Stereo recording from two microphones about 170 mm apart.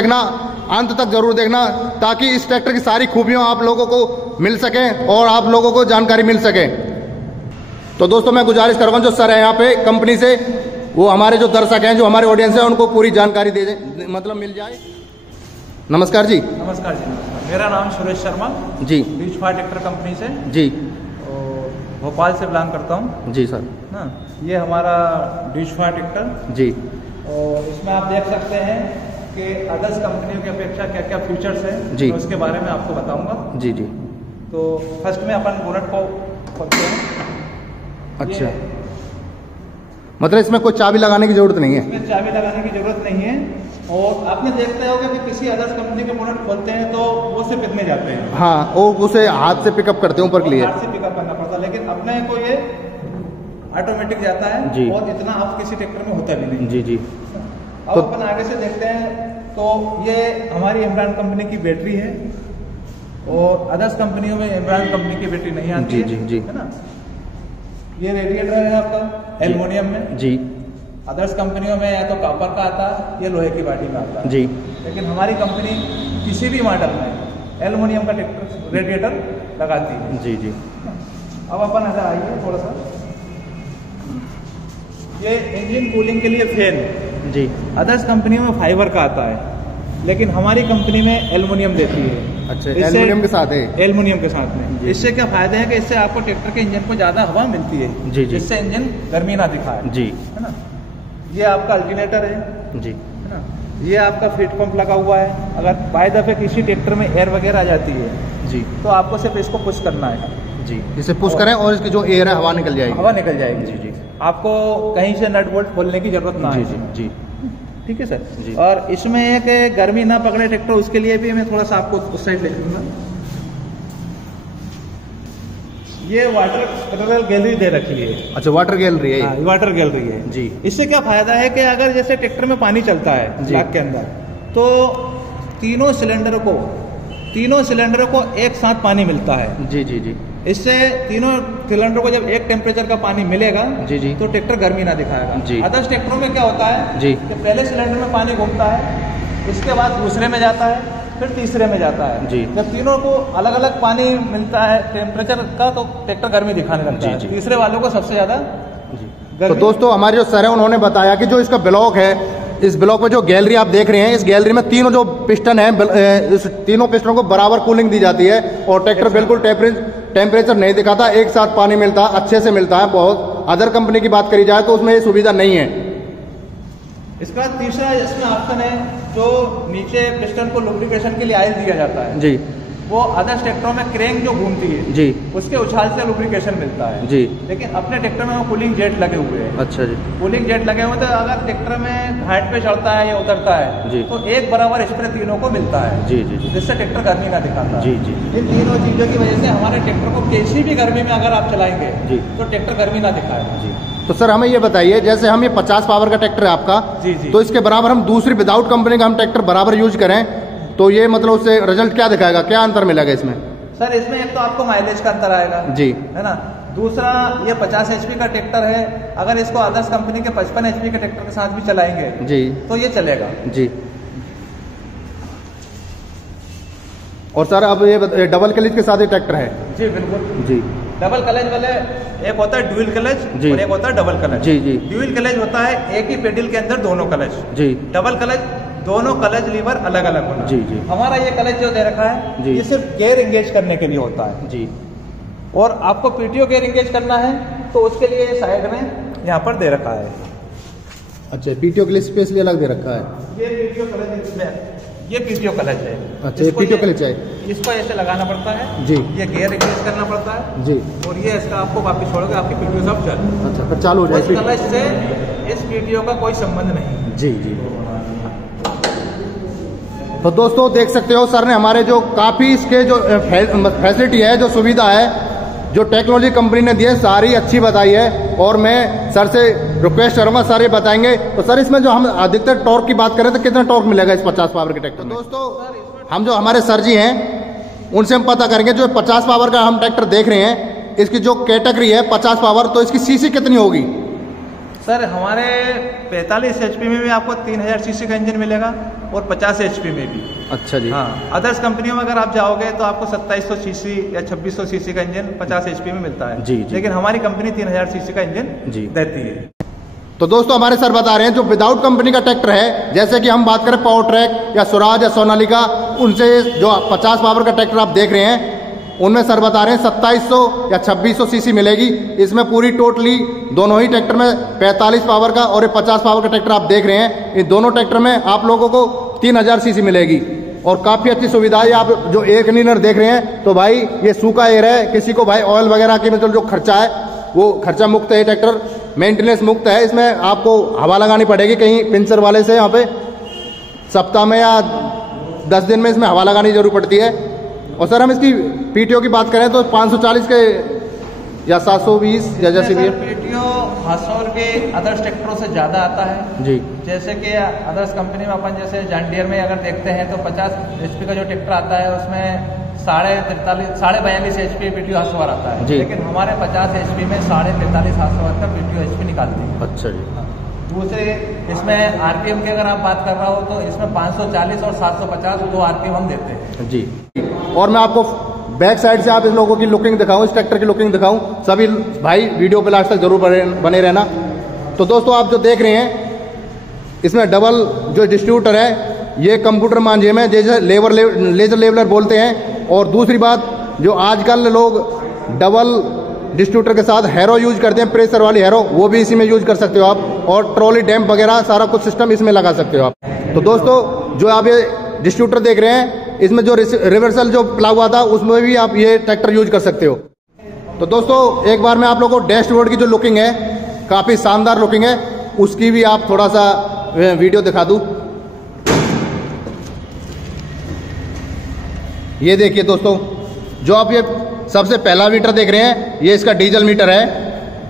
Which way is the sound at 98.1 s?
5° right (ahead or behind).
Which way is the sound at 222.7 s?
15° right (ahead or behind).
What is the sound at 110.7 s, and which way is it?
A man's voice, 10° left (ahead or behind).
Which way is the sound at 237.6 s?
Centre (ahead or behind).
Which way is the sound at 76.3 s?
15° right (ahead or behind).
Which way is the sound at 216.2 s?
15° right (ahead or behind).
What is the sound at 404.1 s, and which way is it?
A man's voice, centre (ahead or behind).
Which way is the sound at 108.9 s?
20° right (ahead or behind).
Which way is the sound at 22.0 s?
Centre (ahead or behind).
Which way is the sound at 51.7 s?
40° right (ahead or behind).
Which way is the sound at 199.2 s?
30° right (ahead or behind).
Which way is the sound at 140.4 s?
50° right (ahead or behind).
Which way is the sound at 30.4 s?
5° right (ahead or behind).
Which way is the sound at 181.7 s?
10° right (ahead or behind).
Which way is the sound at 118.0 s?
50° right (ahead or behind).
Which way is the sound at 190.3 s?
10° right (ahead or behind).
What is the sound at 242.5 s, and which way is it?
A man's voice, 25° left (ahead or behind).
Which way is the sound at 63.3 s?
55° right (ahead or behind).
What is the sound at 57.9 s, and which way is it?
A man's voice, 40° right (ahead or behind).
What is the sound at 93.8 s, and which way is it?
A man's voice, 45° right (ahead or behind).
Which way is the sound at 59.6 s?
35° right (ahead or behind).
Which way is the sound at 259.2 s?
5° left (ahead or behind).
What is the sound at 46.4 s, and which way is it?
Speech, 35° right (ahead or behind).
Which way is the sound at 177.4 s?
45° right (ahead or behind).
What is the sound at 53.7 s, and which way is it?
A man's voice, 55° right (ahead or behind).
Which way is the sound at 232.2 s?
Centre (ahead or behind).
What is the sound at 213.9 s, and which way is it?
A man's voice, 15° right (ahead or behind).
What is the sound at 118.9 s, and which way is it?
A man's voice, 40° right (ahead or behind).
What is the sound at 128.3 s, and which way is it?
Speech, 10° left (ahead or behind).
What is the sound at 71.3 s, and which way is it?
A man's voice, 35° right (ahead or behind).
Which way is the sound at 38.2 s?
Centre (ahead or behind).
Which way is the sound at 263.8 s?
25° left (ahead or behind).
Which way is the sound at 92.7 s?
15° left (ahead or behind).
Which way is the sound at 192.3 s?
10° right (ahead or behind).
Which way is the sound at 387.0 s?
5° left (ahead or behind).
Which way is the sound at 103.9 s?
70° right (ahead or behind).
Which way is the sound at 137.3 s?
50° right (ahead or behind).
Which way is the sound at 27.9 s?
40° right (ahead or behind).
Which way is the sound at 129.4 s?
40° right (ahead or behind).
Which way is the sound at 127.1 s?
50° right (ahead or behind).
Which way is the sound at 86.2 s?
45° right (ahead or behind).